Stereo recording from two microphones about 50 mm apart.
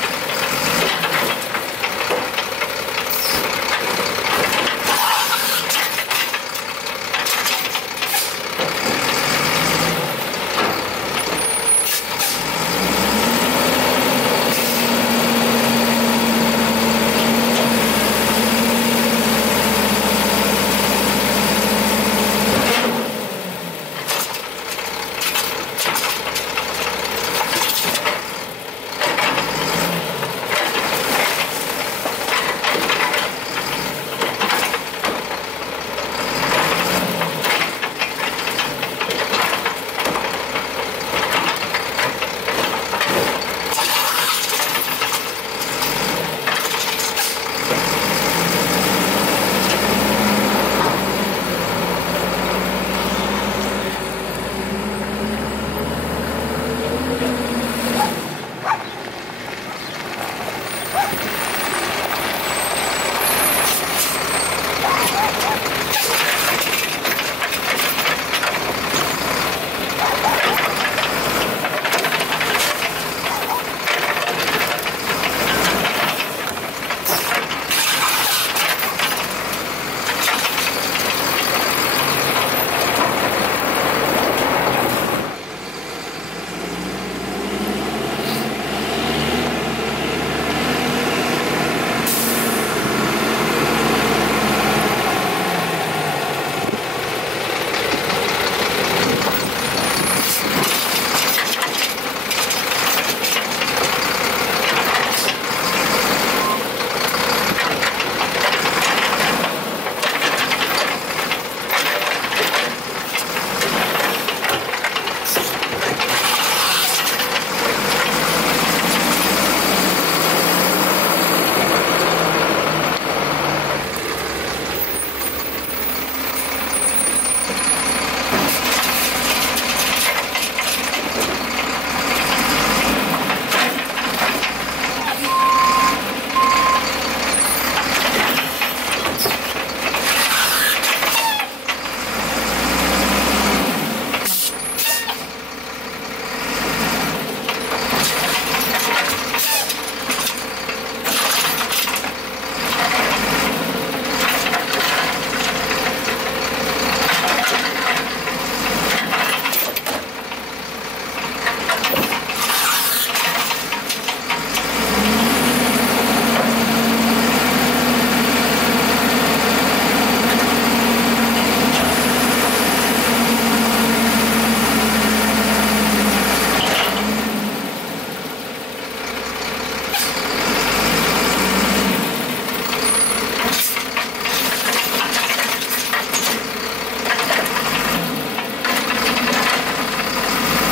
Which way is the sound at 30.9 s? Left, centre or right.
Centre.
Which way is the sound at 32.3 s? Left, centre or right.
Centre.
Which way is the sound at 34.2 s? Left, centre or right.
Centre.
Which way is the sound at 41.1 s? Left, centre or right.
Left.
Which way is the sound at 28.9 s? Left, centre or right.
Centre.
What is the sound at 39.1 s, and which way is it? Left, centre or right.
Ratchet, left.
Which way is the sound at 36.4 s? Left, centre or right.
Left.